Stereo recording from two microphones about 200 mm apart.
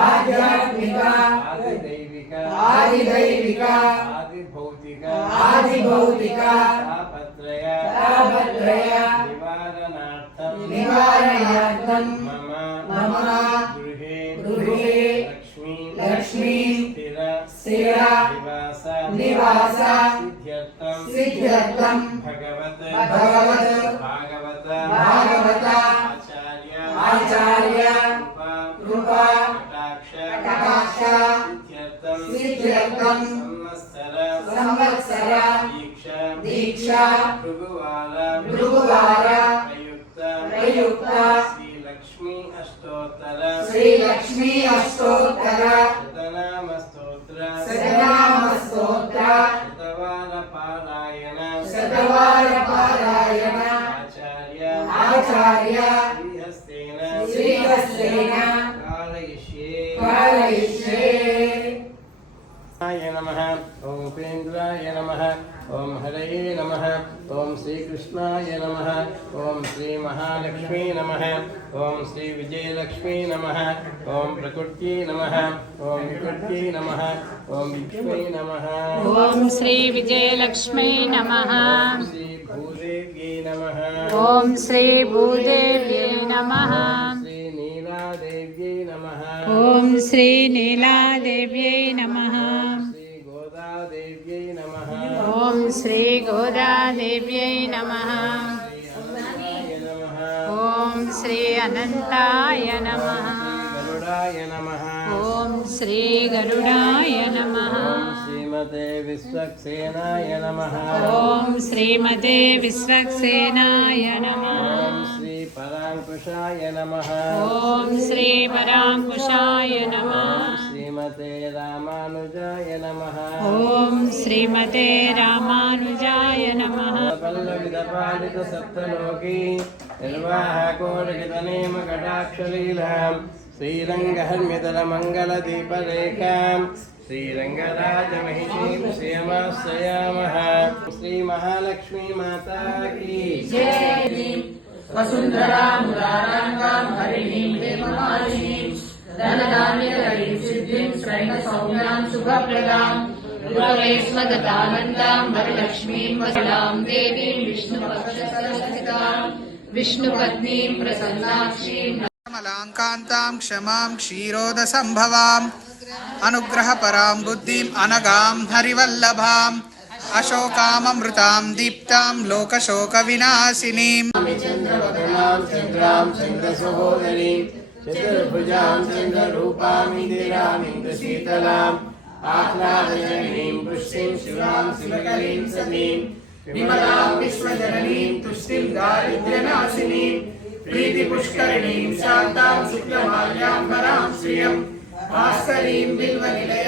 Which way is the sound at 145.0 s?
10° right (ahead or behind).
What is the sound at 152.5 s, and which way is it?
Chant, 10° left (ahead or behind).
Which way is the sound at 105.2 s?
20° right (ahead or behind).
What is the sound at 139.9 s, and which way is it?
Mantra, 35° right (ahead or behind).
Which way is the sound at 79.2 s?
35° right (ahead or behind).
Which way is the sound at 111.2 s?
30° right (ahead or behind).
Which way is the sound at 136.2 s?
25° right (ahead or behind).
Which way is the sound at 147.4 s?
5° right (ahead or behind).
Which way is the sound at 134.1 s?
15° right (ahead or behind).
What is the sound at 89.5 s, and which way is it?
Music, 40° right (ahead or behind).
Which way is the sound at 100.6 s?
5° right (ahead or behind).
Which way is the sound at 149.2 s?
10° right (ahead or behind).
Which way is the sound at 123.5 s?
35° right (ahead or behind).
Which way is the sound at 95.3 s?
20° right (ahead or behind).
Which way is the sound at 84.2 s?
15° right (ahead or behind).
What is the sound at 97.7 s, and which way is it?
Music, centre (ahead or behind).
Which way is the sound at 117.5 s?
25° right (ahead or behind).